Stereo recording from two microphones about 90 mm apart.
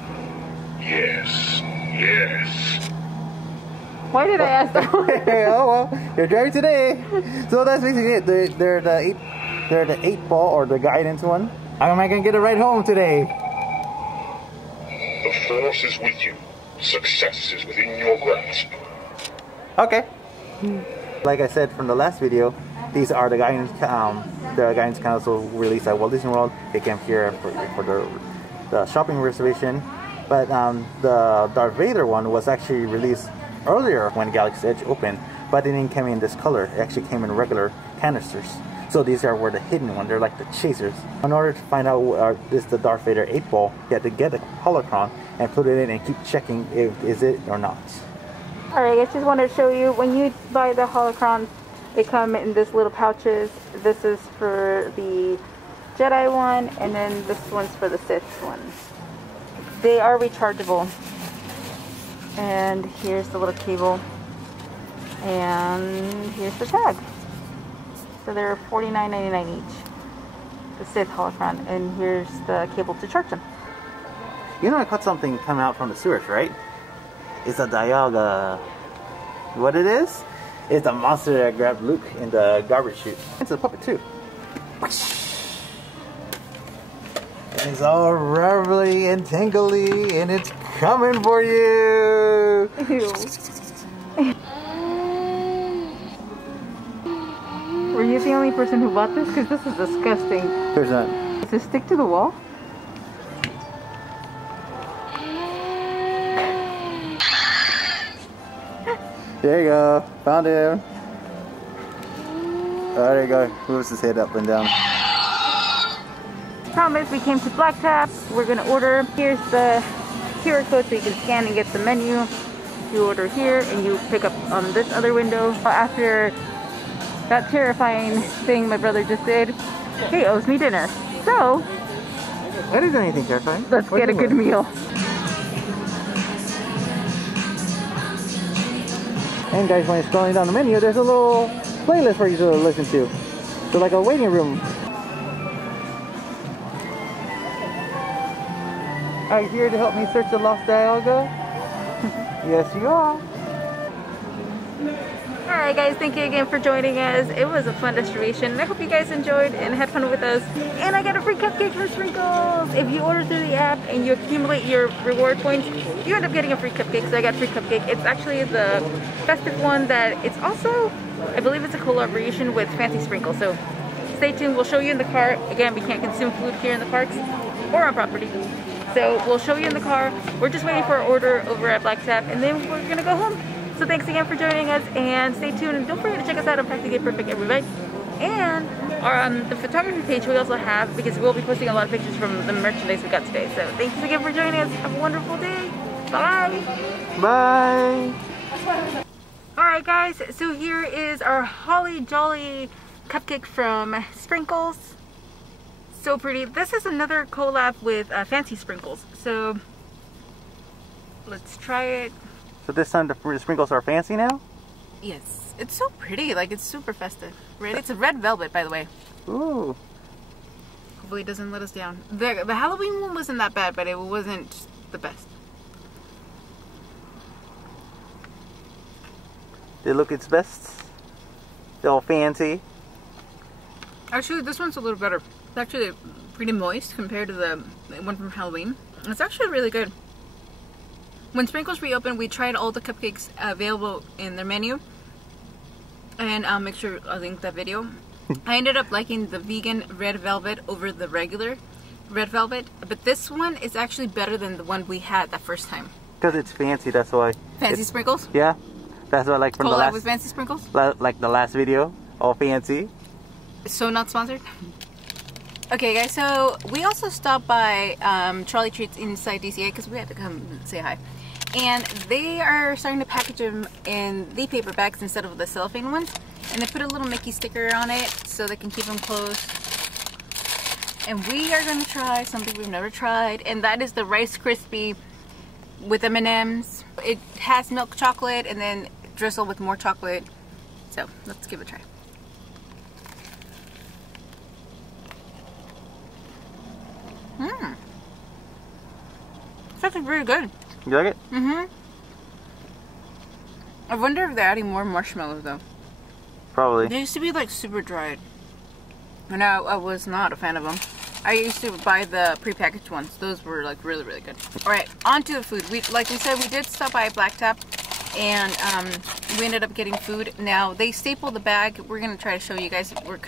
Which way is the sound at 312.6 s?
5° right (ahead or behind).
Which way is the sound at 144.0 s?
40° left (ahead or behind).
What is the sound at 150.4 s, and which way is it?
Speech, 40° left (ahead or behind).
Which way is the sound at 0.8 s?
20° left (ahead or behind).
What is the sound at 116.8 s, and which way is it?
Speech, 5° right (ahead or behind).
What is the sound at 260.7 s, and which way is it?
Speech, 25° right (ahead or behind).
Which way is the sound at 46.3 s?
30° right (ahead or behind).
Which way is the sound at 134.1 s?
10° right (ahead or behind).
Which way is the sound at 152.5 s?
35° left (ahead or behind).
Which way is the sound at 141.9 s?
25° left (ahead or behind).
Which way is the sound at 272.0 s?
15° right (ahead or behind).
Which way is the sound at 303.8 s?
5° right (ahead or behind).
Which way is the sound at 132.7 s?
45° left (ahead or behind).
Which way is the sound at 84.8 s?
25° right (ahead or behind).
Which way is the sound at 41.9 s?
20° right (ahead or behind).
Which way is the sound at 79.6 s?
30° right (ahead or behind).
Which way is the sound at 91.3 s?
30° right (ahead or behind).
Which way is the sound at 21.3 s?
30° right (ahead or behind).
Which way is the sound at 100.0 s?
10° right (ahead or behind).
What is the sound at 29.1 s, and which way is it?
Speech, 30° right (ahead or behind).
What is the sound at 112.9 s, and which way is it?
Speech, 35° right (ahead or behind).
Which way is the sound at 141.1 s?
40° left (ahead or behind).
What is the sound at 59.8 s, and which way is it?
Speech, centre (ahead or behind).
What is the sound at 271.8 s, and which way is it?
Speech, 10° left (ahead or behind).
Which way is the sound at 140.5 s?
20° left (ahead or behind).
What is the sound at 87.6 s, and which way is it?
Music, 30° right (ahead or behind).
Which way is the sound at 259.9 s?
30° right (ahead or behind).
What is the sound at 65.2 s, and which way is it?
Speech, centre (ahead or behind).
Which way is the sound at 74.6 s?
25° right (ahead or behind).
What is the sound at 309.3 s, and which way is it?
Speech, 15° right (ahead or behind).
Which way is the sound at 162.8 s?
35° left (ahead or behind).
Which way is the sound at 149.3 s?
30° left (ahead or behind).